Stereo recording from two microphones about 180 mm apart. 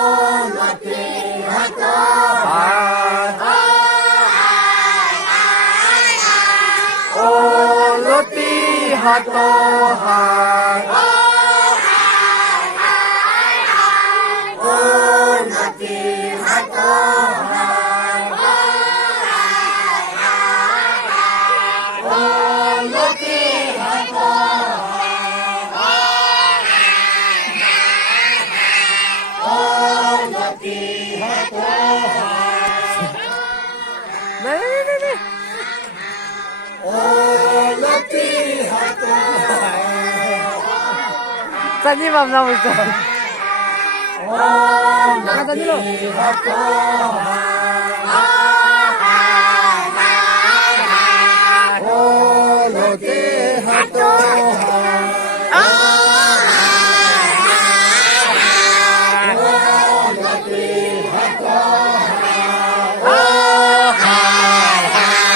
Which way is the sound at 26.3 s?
50° left (ahead or behind).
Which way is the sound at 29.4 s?
20° left (ahead or behind).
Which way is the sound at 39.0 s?
70° left (ahead or behind).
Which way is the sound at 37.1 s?
65° left (ahead or behind).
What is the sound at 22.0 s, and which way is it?
Choir, 25° right (ahead or behind).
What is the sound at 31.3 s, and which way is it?
Chant, 45° left (ahead or behind).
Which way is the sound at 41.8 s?
15° left (ahead or behind).